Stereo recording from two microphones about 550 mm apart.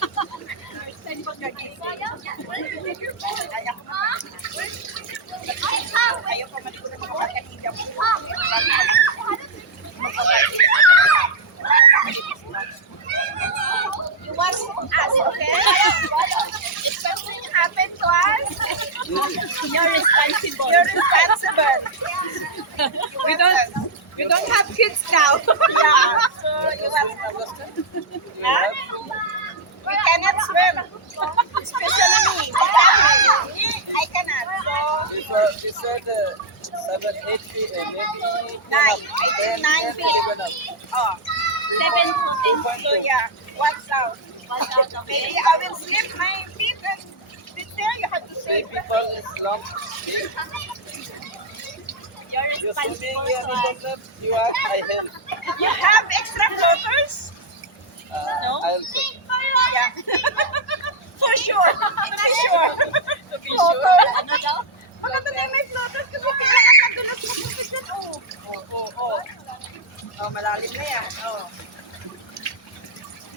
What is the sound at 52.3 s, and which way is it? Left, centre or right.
Speech, left.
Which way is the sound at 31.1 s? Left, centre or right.
Left.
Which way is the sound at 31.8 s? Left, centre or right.
Left.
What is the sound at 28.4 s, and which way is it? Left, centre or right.
Speech, left.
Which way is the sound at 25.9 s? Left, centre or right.
Left.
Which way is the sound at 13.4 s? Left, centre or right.
Left.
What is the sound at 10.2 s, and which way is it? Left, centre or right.
Screaming, left.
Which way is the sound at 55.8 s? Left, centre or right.
Left.